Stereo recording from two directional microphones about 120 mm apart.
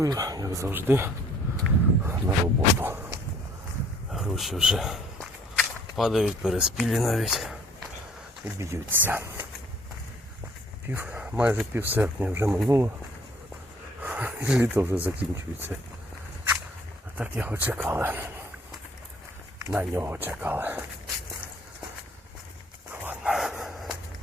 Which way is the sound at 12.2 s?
20° right (ahead or behind).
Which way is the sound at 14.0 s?
10° right (ahead or behind).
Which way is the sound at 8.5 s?
20° right (ahead or behind).